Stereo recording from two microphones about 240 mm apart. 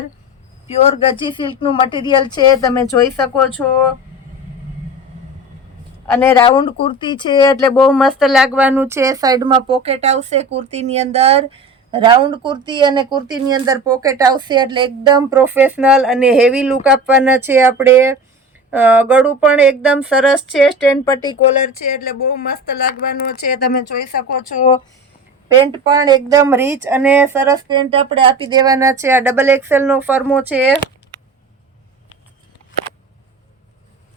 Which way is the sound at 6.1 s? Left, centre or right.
Centre.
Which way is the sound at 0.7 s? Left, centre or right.
Left.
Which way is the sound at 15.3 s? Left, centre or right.
Centre.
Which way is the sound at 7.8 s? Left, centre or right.
Centre.